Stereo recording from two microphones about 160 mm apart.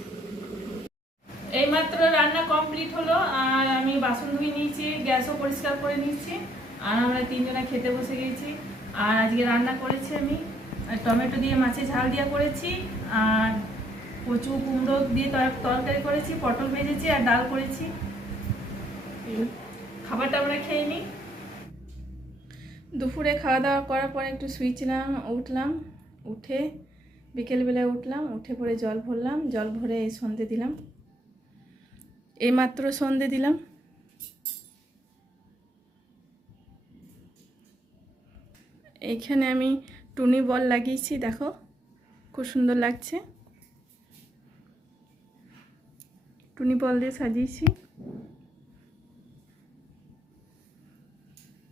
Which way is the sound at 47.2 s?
5° left (ahead or behind).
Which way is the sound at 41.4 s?
25° right (ahead or behind).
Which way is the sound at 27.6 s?
25° right (ahead or behind).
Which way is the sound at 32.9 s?
20° right (ahead or behind).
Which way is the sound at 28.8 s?
25° right (ahead or behind).